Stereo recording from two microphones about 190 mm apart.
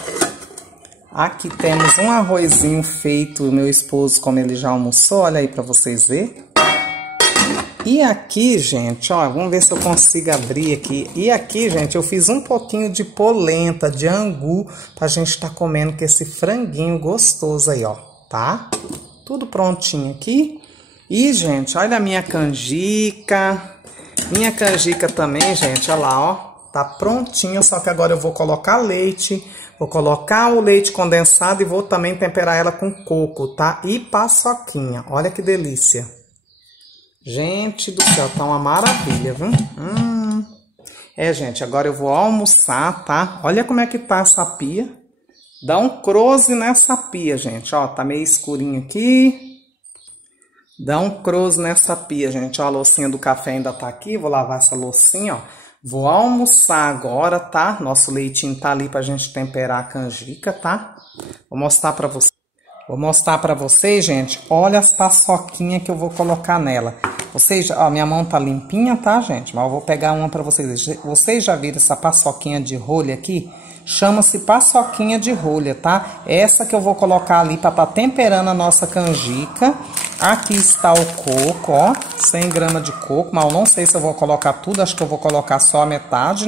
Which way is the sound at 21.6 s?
10° right (ahead or behind).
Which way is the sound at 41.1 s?
Centre (ahead or behind).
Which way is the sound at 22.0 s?
5° left (ahead or behind).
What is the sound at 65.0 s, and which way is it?
Speech, 10° right (ahead or behind).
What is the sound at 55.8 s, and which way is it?
Speech, 20° left (ahead or behind).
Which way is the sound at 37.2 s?
25° left (ahead or behind).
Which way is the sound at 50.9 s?
5° left (ahead or behind).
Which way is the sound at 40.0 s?
15° left (ahead or behind).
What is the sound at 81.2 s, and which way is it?
Speech, 5° left (ahead or behind).